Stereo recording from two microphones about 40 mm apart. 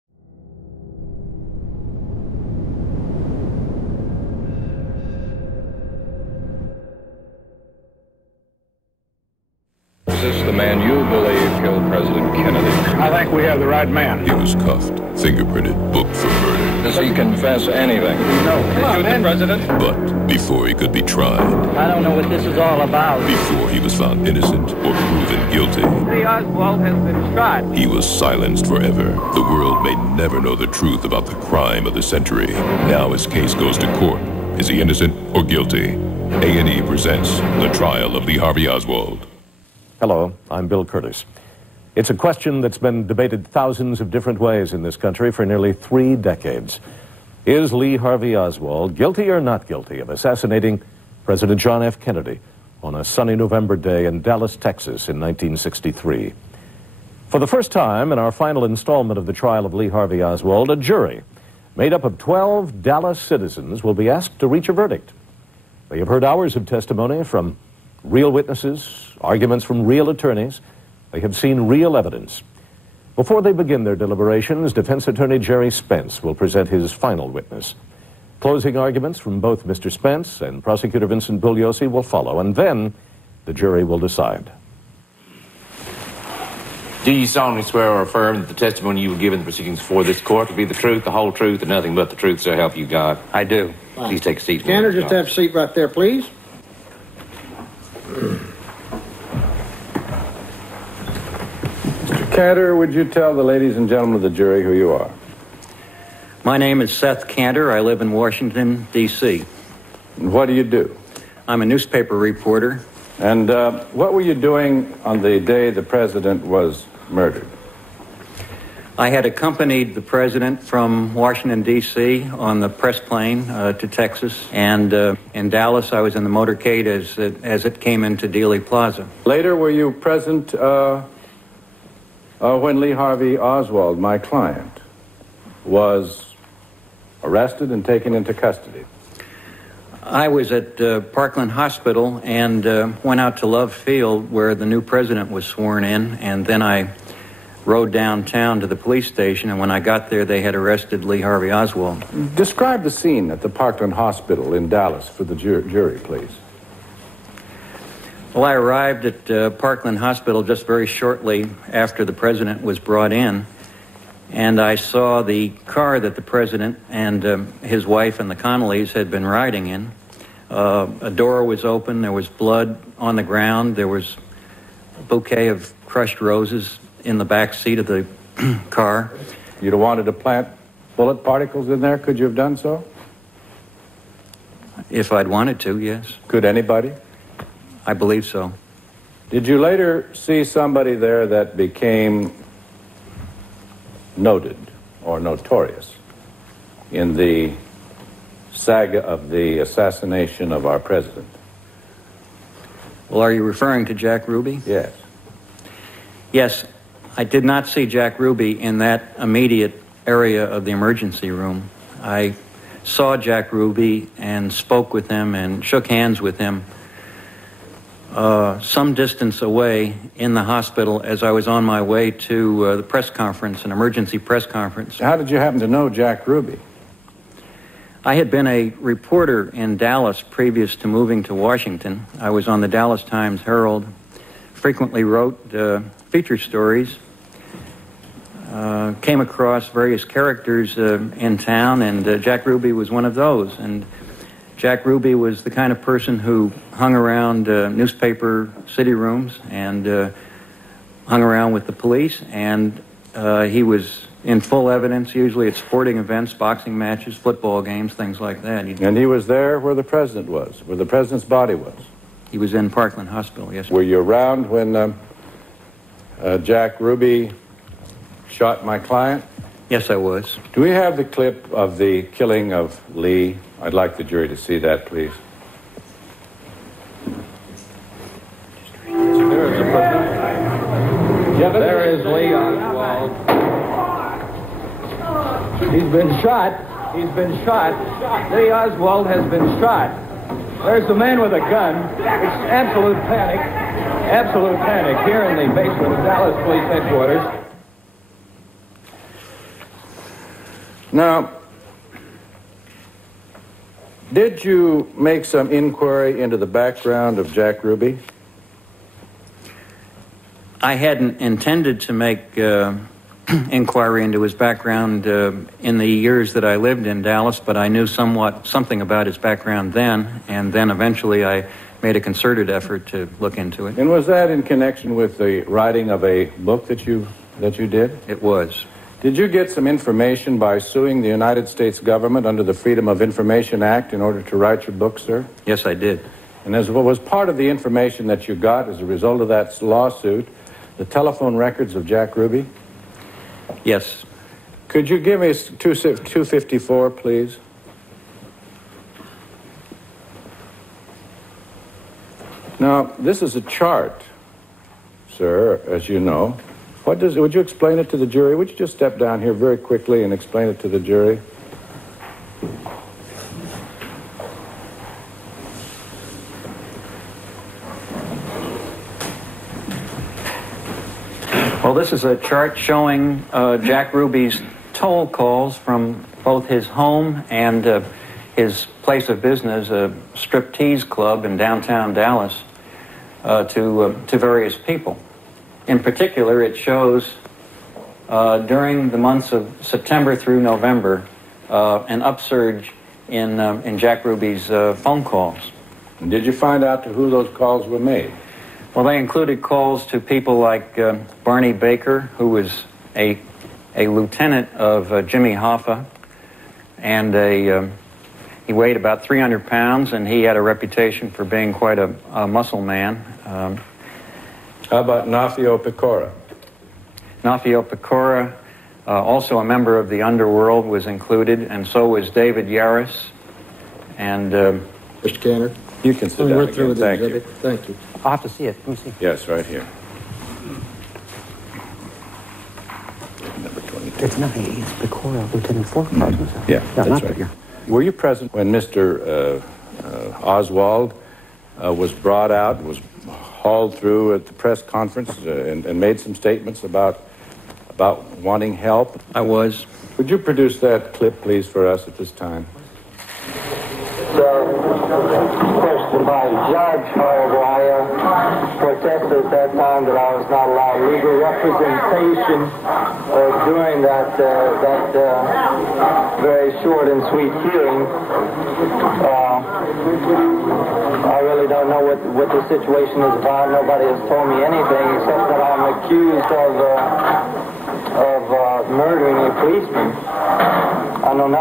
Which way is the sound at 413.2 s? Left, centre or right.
Centre.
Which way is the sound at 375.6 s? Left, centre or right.
Centre.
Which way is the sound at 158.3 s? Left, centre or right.
Left.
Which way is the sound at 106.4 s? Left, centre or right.
Left.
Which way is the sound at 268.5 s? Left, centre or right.
Left.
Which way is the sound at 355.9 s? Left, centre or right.
Left.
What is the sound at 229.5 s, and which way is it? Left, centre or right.
Speech, left.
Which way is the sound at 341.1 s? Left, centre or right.
Centre.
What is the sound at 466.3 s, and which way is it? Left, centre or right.
A man's voice, centre.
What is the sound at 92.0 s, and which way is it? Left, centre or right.
Speech, left.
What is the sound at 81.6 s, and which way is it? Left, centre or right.
Speech, left.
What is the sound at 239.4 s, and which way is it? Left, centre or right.
Speech, centre.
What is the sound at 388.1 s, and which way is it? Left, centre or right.
Speech, left.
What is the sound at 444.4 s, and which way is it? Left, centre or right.
Speech, left.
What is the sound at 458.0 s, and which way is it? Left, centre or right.
Speech, left.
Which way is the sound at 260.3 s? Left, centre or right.
Left.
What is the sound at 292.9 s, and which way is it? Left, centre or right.
Speech, left.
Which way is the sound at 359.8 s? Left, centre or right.
Left.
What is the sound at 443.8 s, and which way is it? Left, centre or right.
Speech, centre.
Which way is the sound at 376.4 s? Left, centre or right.
Left.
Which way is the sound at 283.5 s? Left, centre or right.
Centre.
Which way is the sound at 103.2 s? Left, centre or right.
Left.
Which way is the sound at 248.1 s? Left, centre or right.
Centre.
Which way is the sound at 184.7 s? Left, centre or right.
Left.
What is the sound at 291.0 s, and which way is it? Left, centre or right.
Speech, left.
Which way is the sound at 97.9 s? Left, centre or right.
Left.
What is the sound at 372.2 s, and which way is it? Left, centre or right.
Speech, left.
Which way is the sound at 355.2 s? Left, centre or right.
Centre.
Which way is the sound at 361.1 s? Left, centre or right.
Left.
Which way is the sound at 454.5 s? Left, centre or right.
Left.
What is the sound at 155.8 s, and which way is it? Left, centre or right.
Speech, centre.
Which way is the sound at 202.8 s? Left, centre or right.
Left.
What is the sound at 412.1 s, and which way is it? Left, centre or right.
A man's voice, left.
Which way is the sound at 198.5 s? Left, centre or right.
Left.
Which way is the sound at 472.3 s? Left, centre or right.
Left.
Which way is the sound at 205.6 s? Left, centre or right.
Left.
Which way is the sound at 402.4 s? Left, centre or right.
Left.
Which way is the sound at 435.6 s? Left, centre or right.
Left.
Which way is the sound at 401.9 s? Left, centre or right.
Left.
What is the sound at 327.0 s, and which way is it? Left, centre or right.
Speech, left.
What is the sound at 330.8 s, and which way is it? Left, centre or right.
Speech, left.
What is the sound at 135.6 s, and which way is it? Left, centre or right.
Speech, left.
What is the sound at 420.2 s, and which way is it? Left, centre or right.
Speech, centre.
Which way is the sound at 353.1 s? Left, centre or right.
Left.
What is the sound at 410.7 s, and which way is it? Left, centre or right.
Speech, left.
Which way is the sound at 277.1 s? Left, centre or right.
Left.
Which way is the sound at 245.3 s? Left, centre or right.
Left.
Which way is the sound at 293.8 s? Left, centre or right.
Left.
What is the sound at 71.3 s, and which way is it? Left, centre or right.
Speech, left.